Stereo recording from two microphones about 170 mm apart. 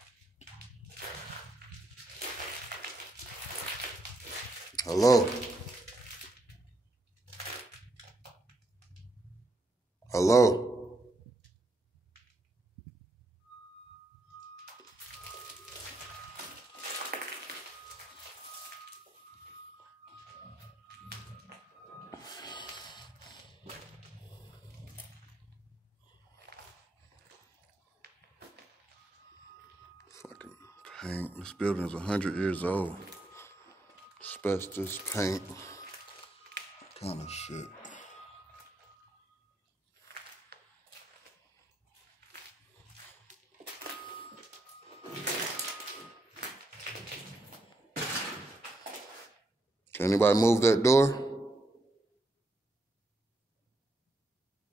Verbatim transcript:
Hello? Hello? Fucking paint. This building is a hundred years old. Asbestos, paint, kind of shit. Can anybody move that door?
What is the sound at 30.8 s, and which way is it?
A man's voice, 5° left (ahead or behind).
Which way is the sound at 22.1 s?
25° left (ahead or behind).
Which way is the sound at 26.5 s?
75° right (ahead or behind).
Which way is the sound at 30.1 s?
10° left (ahead or behind).